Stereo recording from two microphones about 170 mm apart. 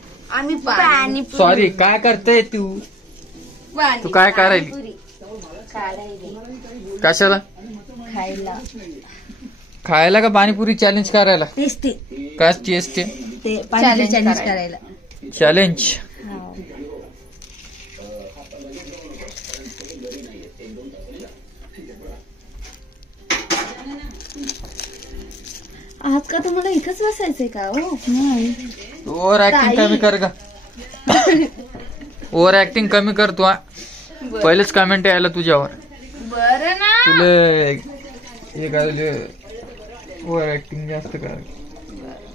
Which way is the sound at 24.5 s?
70° left (ahead or behind).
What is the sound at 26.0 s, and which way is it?
Speech, 45° left (ahead or behind).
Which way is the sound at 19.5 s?
75° left (ahead or behind).